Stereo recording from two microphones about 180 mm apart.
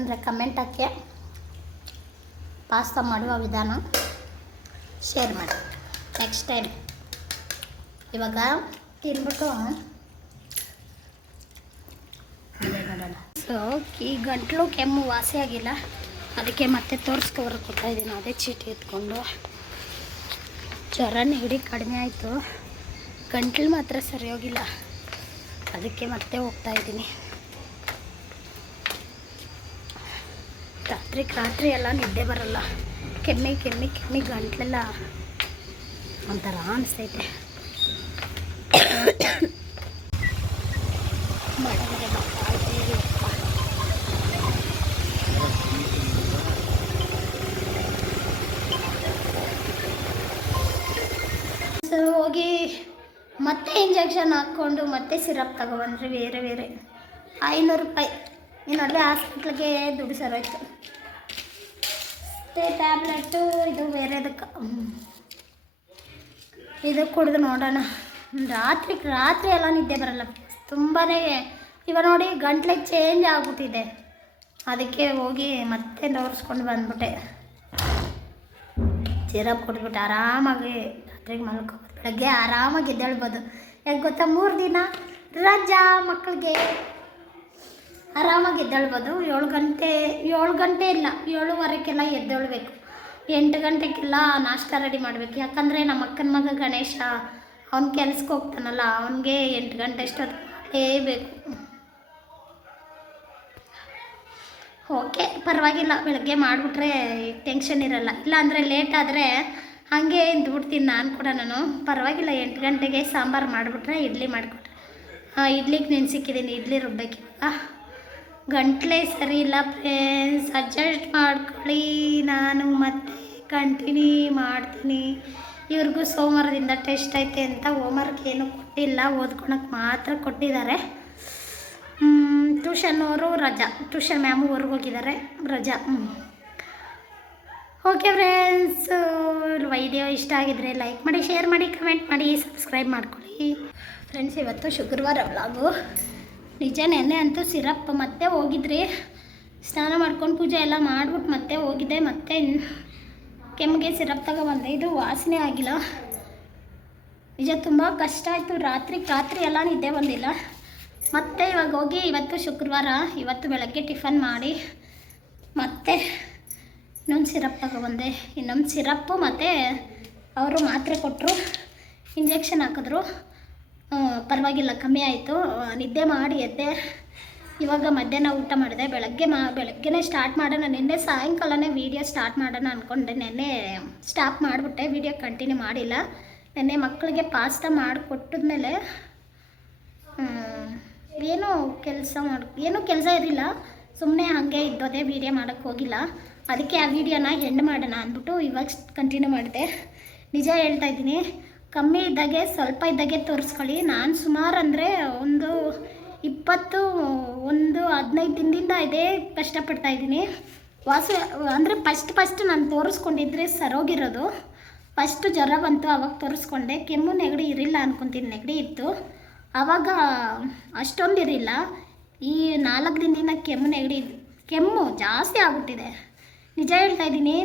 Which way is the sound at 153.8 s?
5° right (ahead or behind).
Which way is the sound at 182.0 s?
5° right (ahead or behind).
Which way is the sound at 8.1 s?
20° right (ahead or behind).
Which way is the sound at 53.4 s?
5° right (ahead or behind).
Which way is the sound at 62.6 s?
20° right (ahead or behind).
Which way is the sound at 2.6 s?
20° right (ahead or behind).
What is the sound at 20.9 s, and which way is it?
A woman's voice, centre (ahead or behind).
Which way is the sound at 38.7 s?
5° right (ahead or behind).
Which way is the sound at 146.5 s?
Centre (ahead or behind).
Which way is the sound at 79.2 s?
10° right (ahead or behind).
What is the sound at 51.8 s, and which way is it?
Child singing, centre (ahead or behind).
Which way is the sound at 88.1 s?
20° right (ahead or behind).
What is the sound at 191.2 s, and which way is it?
A woman's voice, 5° right (ahead or behind).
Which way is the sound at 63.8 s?
15° right (ahead or behind).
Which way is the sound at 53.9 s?
5° right (ahead or behind).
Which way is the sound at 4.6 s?
15° right (ahead or behind).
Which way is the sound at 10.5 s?
20° right (ahead or behind).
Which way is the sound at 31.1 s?
5° right (ahead or behind).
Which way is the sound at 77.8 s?
15° right (ahead or behind).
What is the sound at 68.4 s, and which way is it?
A woman's voice, 10° right (ahead or behind).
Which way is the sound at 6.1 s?
20° right (ahead or behind).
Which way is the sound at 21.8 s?
15° right (ahead or behind).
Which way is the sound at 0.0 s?
15° right (ahead or behind).